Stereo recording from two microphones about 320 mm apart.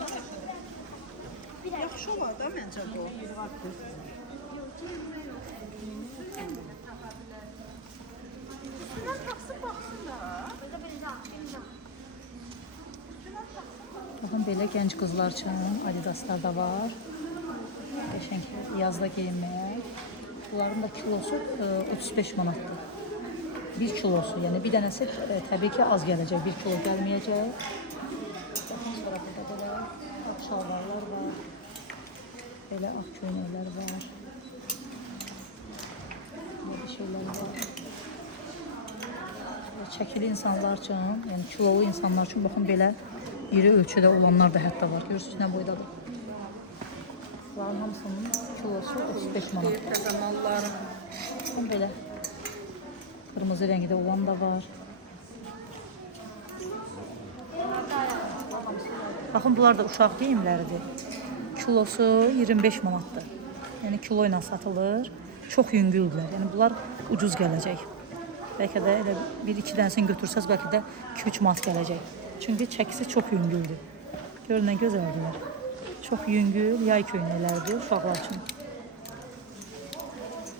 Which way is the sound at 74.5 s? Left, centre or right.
Right.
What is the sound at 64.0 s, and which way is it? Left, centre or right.
Speech, right.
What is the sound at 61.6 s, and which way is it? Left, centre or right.
Speech, right.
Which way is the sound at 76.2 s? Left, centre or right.
Right.